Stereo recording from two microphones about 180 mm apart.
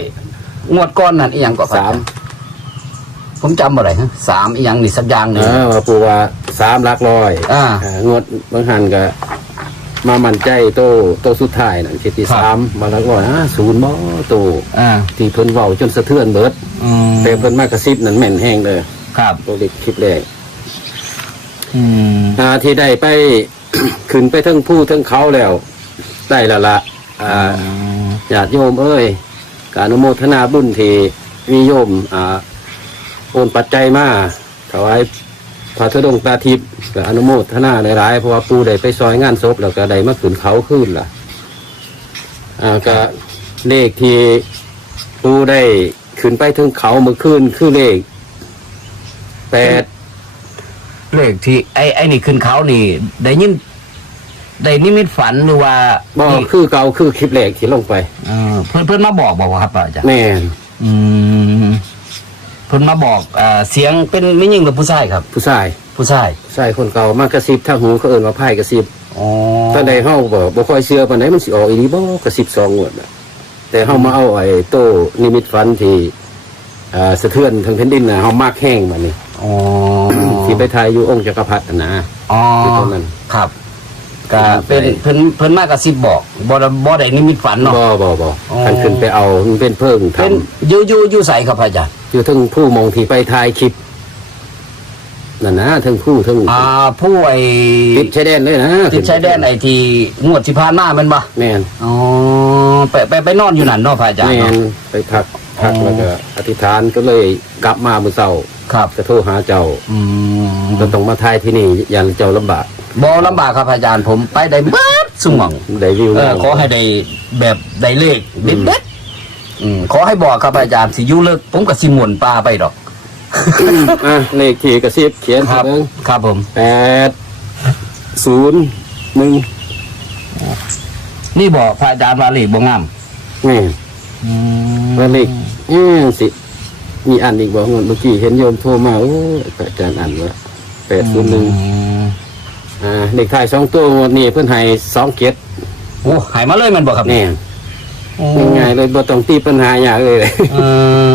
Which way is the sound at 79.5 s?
20° right (ahead or behind).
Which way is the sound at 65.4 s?
10° right (ahead or behind).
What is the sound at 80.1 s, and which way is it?
Speech, 20° right (ahead or behind).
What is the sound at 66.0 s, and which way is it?
Speech, 25° right (ahead or behind).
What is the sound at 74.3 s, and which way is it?
Speech, 15° right (ahead or behind).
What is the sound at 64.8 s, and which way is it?
Speech, 30° right (ahead or behind).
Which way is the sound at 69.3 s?
25° right (ahead or behind).